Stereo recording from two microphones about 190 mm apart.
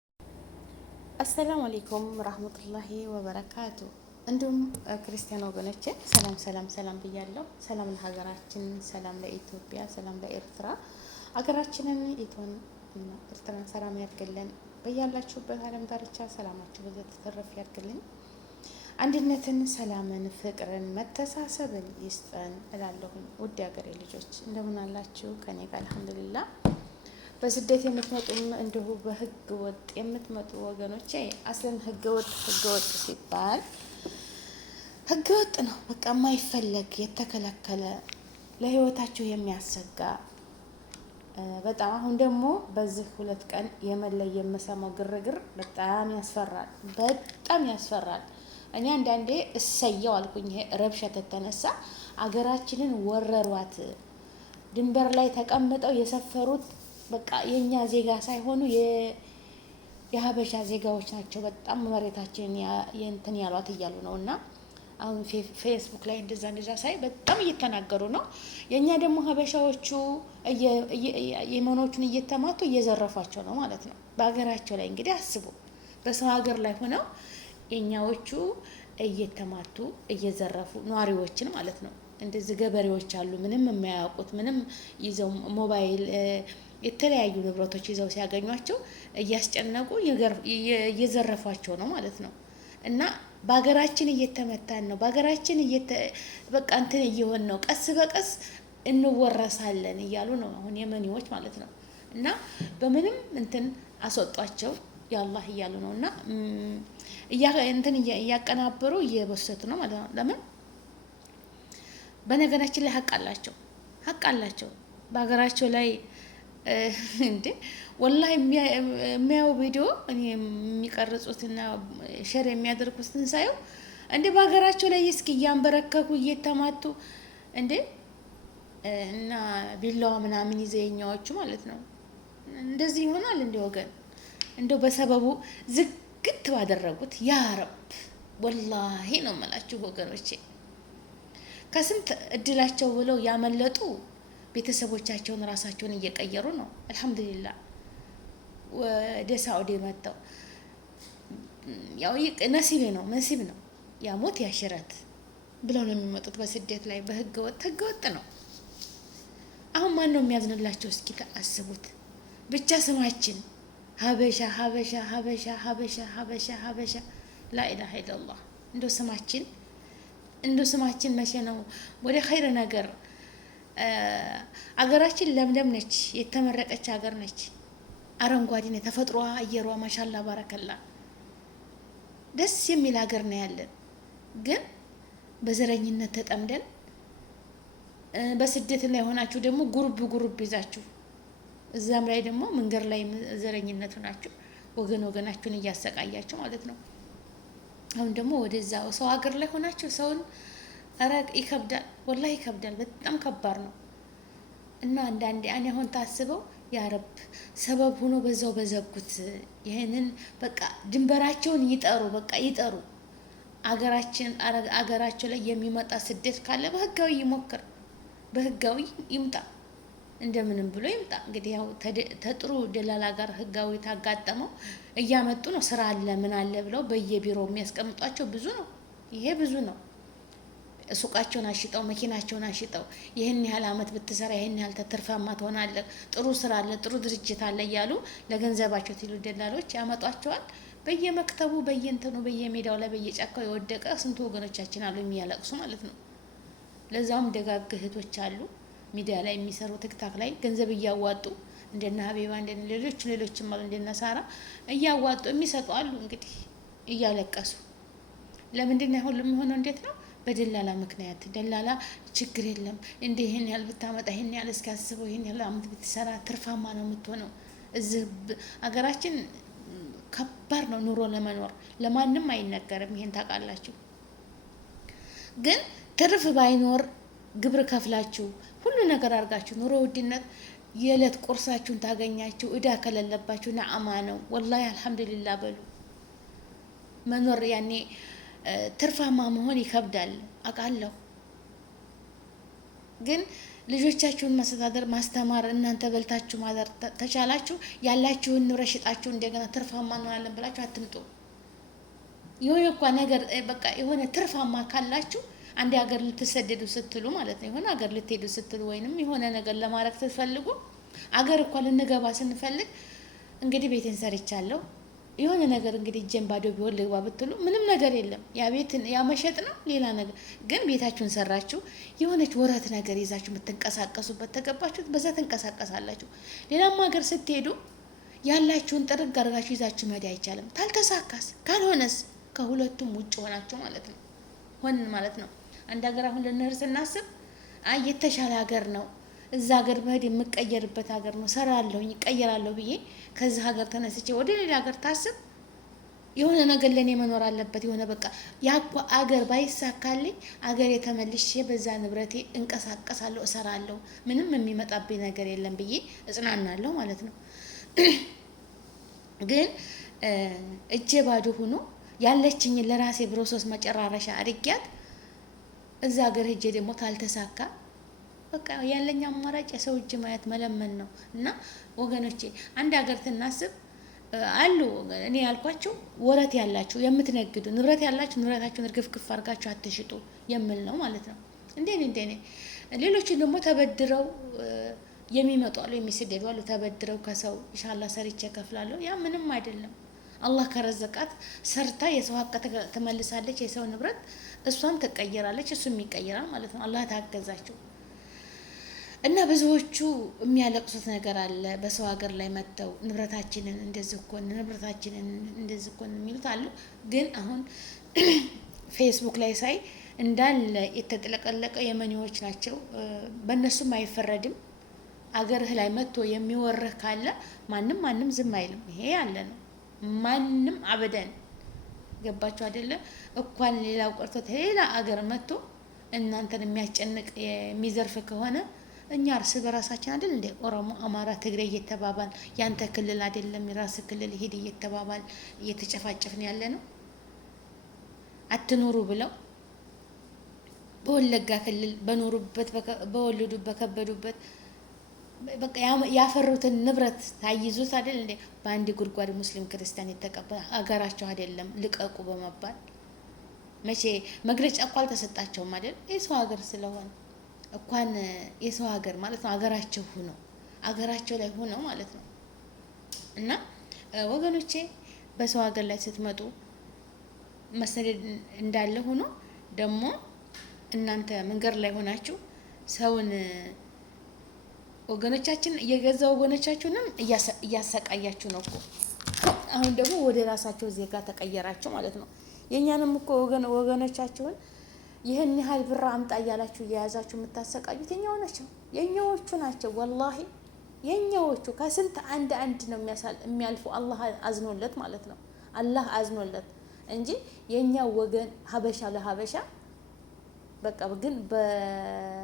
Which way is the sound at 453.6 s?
40° left (ahead or behind).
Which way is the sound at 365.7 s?
40° left (ahead or behind).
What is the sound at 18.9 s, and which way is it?
A woman's voice, 35° left (ahead or behind).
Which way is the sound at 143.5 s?
40° left (ahead or behind).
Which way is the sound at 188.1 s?
40° left (ahead or behind).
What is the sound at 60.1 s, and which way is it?
A woman's voice, 30° left (ahead or behind).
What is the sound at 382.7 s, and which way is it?
A woman's voice, 45° left (ahead or behind).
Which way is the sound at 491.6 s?
20° right (ahead or behind).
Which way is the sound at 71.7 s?
40° left (ahead or behind).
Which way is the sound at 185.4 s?
40° left (ahead or behind).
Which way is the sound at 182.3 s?
40° left (ahead or behind).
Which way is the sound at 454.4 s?
40° left (ahead or behind).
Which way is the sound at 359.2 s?
45° left (ahead or behind).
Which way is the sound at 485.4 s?
Centre (ahead or behind).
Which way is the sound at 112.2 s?
40° left (ahead or behind).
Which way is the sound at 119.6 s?
40° left (ahead or behind).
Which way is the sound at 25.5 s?
25° left (ahead or behind).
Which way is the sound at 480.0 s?
15° left (ahead or behind).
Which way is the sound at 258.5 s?
40° left (ahead or behind).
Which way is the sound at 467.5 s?
45° left (ahead or behind).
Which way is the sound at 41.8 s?
35° left (ahead or behind).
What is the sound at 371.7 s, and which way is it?
A woman's voice, 45° left (ahead or behind).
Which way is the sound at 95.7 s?
40° left (ahead or behind).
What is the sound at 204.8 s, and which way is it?
A woman's voice, 40° left (ahead or behind).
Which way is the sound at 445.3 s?
35° left (ahead or behind).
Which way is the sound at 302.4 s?
40° left (ahead or behind).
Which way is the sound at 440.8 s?
40° left (ahead or behind).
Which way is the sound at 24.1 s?
30° left (ahead or behind).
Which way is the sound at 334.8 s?
45° left (ahead or behind).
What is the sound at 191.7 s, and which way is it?
A woman's voice, 40° left (ahead or behind).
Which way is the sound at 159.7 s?
40° left (ahead or behind).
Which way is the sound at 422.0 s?
40° left (ahead or behind).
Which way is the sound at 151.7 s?
40° left (ahead or behind).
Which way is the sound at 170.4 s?
40° left (ahead or behind).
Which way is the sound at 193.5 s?
50° left (ahead or behind).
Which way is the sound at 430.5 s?
40° left (ahead or behind).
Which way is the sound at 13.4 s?
30° left (ahead or behind).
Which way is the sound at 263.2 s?
40° left (ahead or behind).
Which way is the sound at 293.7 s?
40° left (ahead or behind).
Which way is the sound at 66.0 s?
55° left (ahead or behind).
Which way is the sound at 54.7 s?
35° left (ahead or behind).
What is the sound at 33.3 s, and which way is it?
Speech, 30° left (ahead or behind).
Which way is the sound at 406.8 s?
45° left (ahead or behind).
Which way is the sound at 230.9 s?
40° left (ahead or behind).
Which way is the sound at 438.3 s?
40° left (ahead or behind).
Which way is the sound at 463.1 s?
50° left (ahead or behind).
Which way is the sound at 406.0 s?
40° left (ahead or behind).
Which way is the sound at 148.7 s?
40° left (ahead or behind).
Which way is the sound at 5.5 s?
15° left (ahead or behind).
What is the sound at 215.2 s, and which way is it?
A woman's voice, 40° left (ahead or behind).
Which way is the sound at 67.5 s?
40° left (ahead or behind).